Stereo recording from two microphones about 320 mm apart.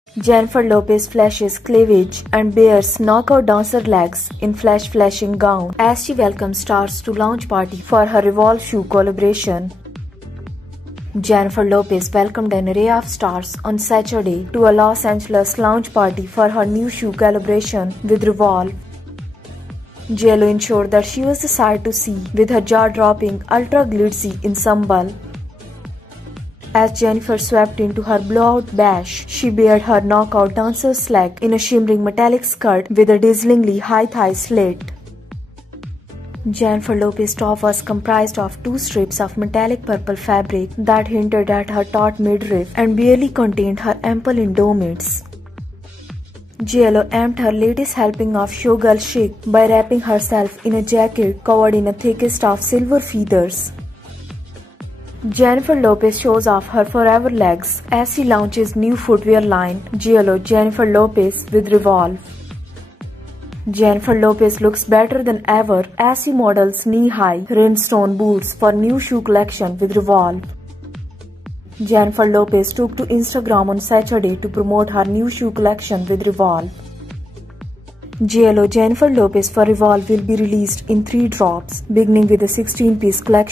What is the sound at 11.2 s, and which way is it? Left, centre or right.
Speech, centre.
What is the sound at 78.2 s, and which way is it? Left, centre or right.
A woman's voice, centre.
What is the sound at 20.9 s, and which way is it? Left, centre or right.
Speech, centre.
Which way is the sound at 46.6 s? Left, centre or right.
Centre.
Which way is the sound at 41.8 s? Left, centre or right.
Centre.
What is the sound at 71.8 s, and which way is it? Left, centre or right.
A woman's voice, centre.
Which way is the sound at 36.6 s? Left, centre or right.
Centre.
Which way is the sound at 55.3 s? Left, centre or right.
Centre.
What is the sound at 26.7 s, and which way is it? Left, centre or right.
Speech, centre.